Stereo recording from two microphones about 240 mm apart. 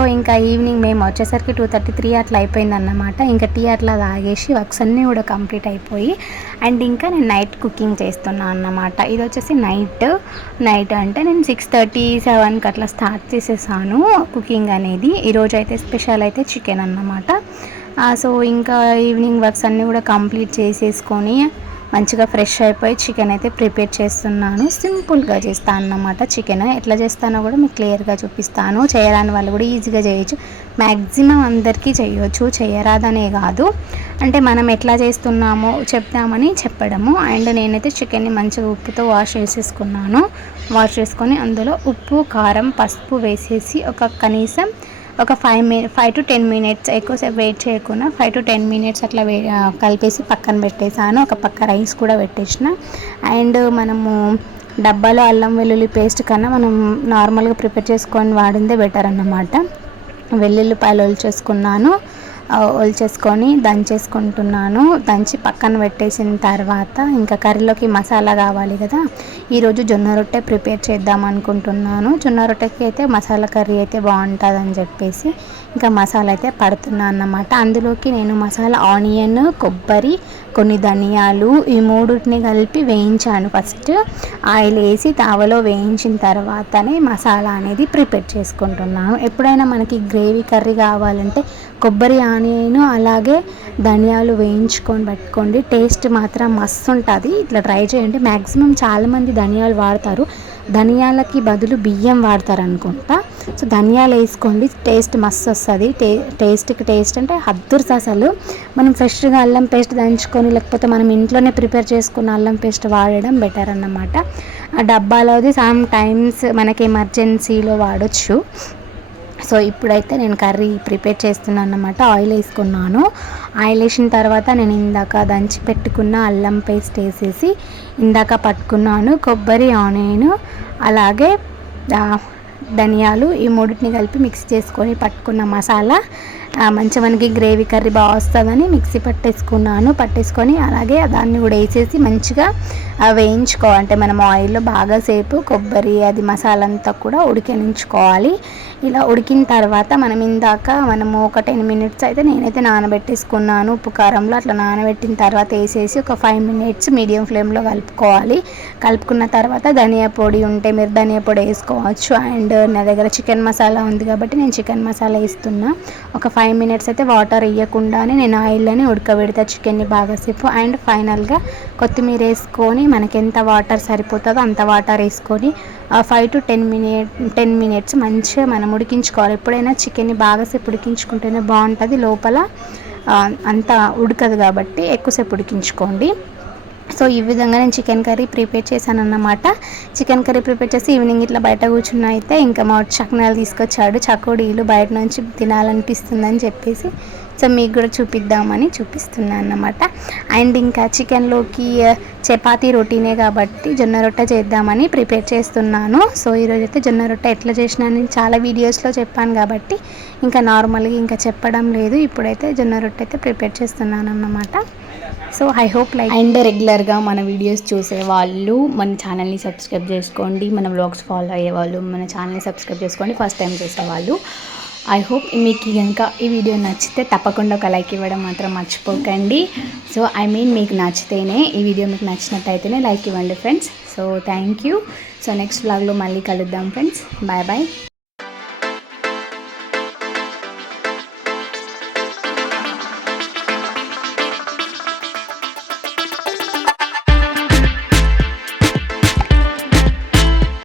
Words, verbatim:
ఇంకా ఈవినింగ్ మేము వచ్చేసరికి టూ థర్టీ త్రీ అట్లా అయిపోయింది అన్నమాట. ఇంకా టీ అట్లా తాగేసి వర్క్స్ అన్నీ కూడా కంప్లీట్ అయిపోయి అండ్ ఇంకా నేను నైట్ కుకింగ్ చేస్తున్నాను అన్నమాట. ఇది వచ్చేసి నైట్ నైట్ అంటే నేను సిక్స్ థర్టీ సెవెన్కి అట్లా స్టార్ట్ చేసేసాను కుకింగ్ అనేది. ఈరోజు అయితే స్పెషల్ అయితే చికెన్ అన్నమాట. సో ఇంకా ఈవినింగ్ వర్క్స్ అన్నీ కూడా కంప్లీట్ చేసేసుకొని మంచిగా ఫ్రెష్ అయిపోయి చికెన్ అయితే ప్రిపేర్ చేస్తున్నాను. సింపుల్గా చేస్తాను అన్నమాట. చికెన్ ఎట్లా చేస్తానో కూడా మీకు క్లియర్గా చూపిస్తాను. చేయరాని వాళ్ళు కూడా ఈజీగా చేయొచ్చు. మ్యాక్సిమం అందరికీ చేయొచ్చు, చేయరాదనే కాదు, అంటే మనం ఎట్లా చేస్తున్నామో చెప్తామని చెప్పడము. అండ్ నేనైతే చికెన్ని మంచిగా ఉప్పుతో వాష్ చేసేసుకున్నాను. వాష్ చేసుకొని అందులో ఉప్పు, కారం, పసుపు వేసేసి ఒక కనీసం ఒక five minute five to ten minutes ఎక్కువసేపు వెయిట్ చేయకుండా ఫైవ్ టు టెన్ మినిట్స్ అట్లా వే కలిపేసి పక్కన పెట్టేసాను. ఒక పక్క రైస్ కూడా పెట్టేసిన. అండ్ మనము డబ్బాలో అల్లం వెల్లుల్లి పేస్ట్ కన్నా మనం నార్మల్గా ప్రిపేర్ చేసుకొని వాడిందే బెటర్ అన్నమాట. వెల్లుల్లిపాయలు ఒలిచేసుకున్నాను. ఒలిచేసుకొని దంచేసుకుంటున్నాను. దంచి పక్కన పెట్టేసిన తర్వాత ఇంకా కర్రీలోకి మసాలా కావాలి కదా. ఈరోజు జొన్న రొట్టె ప్రిపేర్ చేద్దాం అనుకుంటున్నాను. జొన్న రొట్టెకి అయితే మసాలా కర్రీ అయితే బాగుంటుందని చెప్పేసి ఇంకా మసాలా అయితే పడుతున్నాను అన్నమాట. అందులోకి నేను మసాలా ఆనియన్, కొబ్బరి, కొన్ని ధనియాలు ఈ మూడుని కలిపి వేయించాను. ఫస్ట్ ఆయిల్ వేసి తావలో వేయించిన తర్వాతనే మసాలా అనేది ప్రిపేర్ చేసుకుంటున్నాను. ఎప్పుడైనా మనకి గ్రేవీ కర్రీ కావాలంటే కొబ్బరి, ఆనియన్ అలాగే ధనియాలు వేయించుకొని పెట్టుకోండి. టేస్ట్ మాత్రం మస్తు ఉంటుంది. ఇట్లా ట్రై చేయండి. మ్యాక్సిమం చాలామంది ధనియాలు వాడతారు. ధనియాలకి బదులు బియ్యం వాడతారు అనుకుంటా. సో ధనియాలు వేసుకోండి, టేస్ట్ మస్తు వస్తుంది. టే టేస్ట్కి టేస్ట్ అంటే అద్దుర్స్ అసలు. మనం ఫ్రెష్గా అల్లం పేస్ట్ దంచుకొని లేకపోతే మనం ఇంట్లోనే ప్రిపేర్ చేసుకున్న అల్లం పేస్ట్ వాడడం బెటర్ అన్నమాట. ఆ డబ్బాలోది సమ్ టైమ్స్ మనకి ఎమర్జెన్సీలో వాడచ్చు. సో ఇప్పుడైతే నేను కర్రీ ప్రిపేర్ చేస్తున్నాను అన్నమాట. ఆయిల్ వేసుకున్నాను. ఆయిల్ వేసిన తర్వాత నేను ఇందాక దంచి పెట్టుకున్న అల్లం పేస్ట్ వేసేసి ఇందాక పట్టుకున్నాను కొబ్బరి, ఆనియన్ అలాగే ధనియాలు ఈ మూడింటిని కలిపి మిక్స్ చేసుకొని పట్టుకున్న మసాలా మంచి మనకి గ్రేవీ కర్రీ బాగా వస్తుందని మిక్సీ పట్టేసుకున్నాను. పట్టేసుకొని అలాగే దాన్ని కూడా వేసేసి మంచిగా వేయించుకోవాలంటే మనం ఆయిల్లో బాగా సేపు కొబ్బరి అది మసాలా అంతా కూడా ఉడికించుకోవాలి. ఇలా ఉడికిన తర్వాత మనం ఇందాక మనము ఒక టెన్ మినిట్స్ అయితే నేనైతే నానబెట్టేసుకున్నాను. ఉప్పు కారంలో అట్లా నానబెట్టిన తర్వాత వేసేసి ఒక ఫైవ్ మినిట్స్ మీడియం ఫ్లేమ్లో కలుపుకోవాలి. కలుపుకున్న తర్వాత ధనియా పొడి ఉంటే మీరు ధనియా పొడి వేసుకోవచ్చు. అండ్ నా దగ్గర చికెన్ మసాలా ఉంది కాబట్టి నేను చికెన్ మసాలా వేస్తున్నా. ఒక ఫైవ్ మినిట్స్ అయితే వాటర్ వేయకుండానే నేను ఆయిల్లోనే ఉడకబెడతా చికెన్ని బాగాసేపు. అండ్ ఫైనల్గా కొత్తిమీర వేసుకొని మనకి ఎంత వాటర్ సరిపోతుందో అంత వాటర్ వేసుకొని five to ten minute ten minutes మంచిగా మనం ఉడికించుకోవాలి. ఎప్పుడైనా చికెన్ని బాగాసేపు ఉడికించుకుంటేనే బాగుంటుంది. లోపల అంతా ఉడకదు కాబట్టి ఎక్కువసేపు ఉడికించుకోండి. సో ఈ విధంగా నేను చికెన్ కర్రీ ప్రిపేర్ చేశాను అన్నమాట. చికెన్ కర్రీ ప్రిపేర్ చేసి ఈవినింగ్ ఇట్లా బయట కూర్చున్న అయితే ఇంకా మా చక్నాలు తీసుకొచ్చాడు. చకోడీలు బయట నుంచి తినాలనిపిస్తుందని చెప్పేసి సో మీకు కూడా చూపిద్దామని చూపిస్తున్నాను అన్నమాట. అండ్ ఇంకా చికెన్లోకి చపాతీ రొటీనే కాబట్టి జొన్న రొట్టె చేద్దామని ప్రిపేర్ చేస్తున్నాను. సో ఈరోజు అయితే జొన్న రొట్టె ఎట్లా చేసినా నేను చాలా వీడియోస్లో చెప్పాను కాబట్టి ఇంకా నార్మల్గా ఇంకా చెప్పడం లేదు. ఇప్పుడైతే జొన్న రొట్టె అయితే ప్రిపేర్ చేస్తున్నాను అన్నమాట. So I hope like and రెగ్యులర్గా మన వీడియోస్ చూసే వాళ్ళు మన ఛానల్ని సబ్స్క్రైబ్ చేసుకోండి. మన వ్లాగ్స్ ఫాలో అయ్యే వాళ్ళు మన ఛానల్ని సబ్స్క్రైబ్ చేసుకోండి. ఫస్ట్ టైం చూసేవాళ్ళు ఐ హోప్ మీకు కనుక ఈ వీడియో నచ్చితే తప్పకుండా ఒక లైక్ ఇవ్వడం మాత్రం మర్చిపోకండి. సో ఐ మీన్ మీకు నచ్చితేనే ఈ వీడియో మీకు నచ్చినట్టయితేనే లైక్ ఇవ్వండి friends. So thank you. So next వ్లాగ్లో మళ్ళీ కలుద్దాం ఫ్రెండ్స్. Bye bye.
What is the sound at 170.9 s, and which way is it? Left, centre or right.
A woman's voice, centre.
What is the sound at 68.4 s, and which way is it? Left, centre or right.
A woman's voice, right.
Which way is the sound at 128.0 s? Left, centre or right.
Centre.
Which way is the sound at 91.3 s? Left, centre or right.
Right.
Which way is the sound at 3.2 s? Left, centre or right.
Right.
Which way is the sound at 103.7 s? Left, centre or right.
Right.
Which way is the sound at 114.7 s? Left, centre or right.
Centre.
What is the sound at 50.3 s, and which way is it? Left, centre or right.
A woman's voice, right.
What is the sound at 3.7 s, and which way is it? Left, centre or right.
A woman's voice, centre.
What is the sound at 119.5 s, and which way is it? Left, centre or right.
Speech, centre.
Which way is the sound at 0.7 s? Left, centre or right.
Centre.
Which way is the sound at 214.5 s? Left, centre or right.
Centre.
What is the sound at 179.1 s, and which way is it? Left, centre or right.
A woman's voice, right.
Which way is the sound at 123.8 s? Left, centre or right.
Centre.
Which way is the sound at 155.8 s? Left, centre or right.
Centre.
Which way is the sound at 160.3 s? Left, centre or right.
Centre.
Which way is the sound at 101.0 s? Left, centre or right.
Centre.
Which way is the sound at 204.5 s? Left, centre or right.
Centre.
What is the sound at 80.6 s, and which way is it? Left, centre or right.
A woman's voice, right.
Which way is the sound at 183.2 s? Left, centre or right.
Centre.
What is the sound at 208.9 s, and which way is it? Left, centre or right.
A woman's voice, centre.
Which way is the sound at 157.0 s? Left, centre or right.
Centre.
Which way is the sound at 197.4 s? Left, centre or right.
Centre.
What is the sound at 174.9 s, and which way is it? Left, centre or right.
A woman's voice, centre.